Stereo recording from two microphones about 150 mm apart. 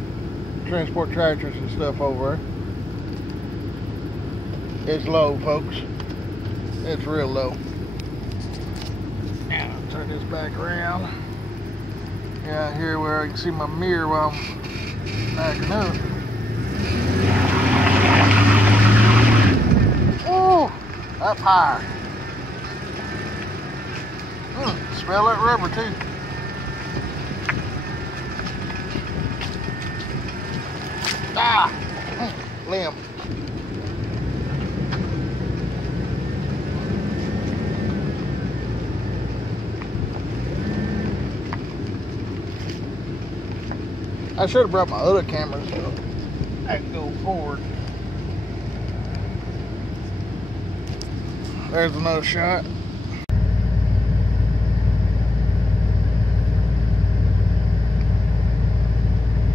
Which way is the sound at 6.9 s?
Centre (ahead or behind).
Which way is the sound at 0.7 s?
15° left (ahead or behind).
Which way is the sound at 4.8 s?
10° right (ahead or behind).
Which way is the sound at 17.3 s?
5° right (ahead or behind).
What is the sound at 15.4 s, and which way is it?
Speech, centre (ahead or behind).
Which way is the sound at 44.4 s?
Centre (ahead or behind).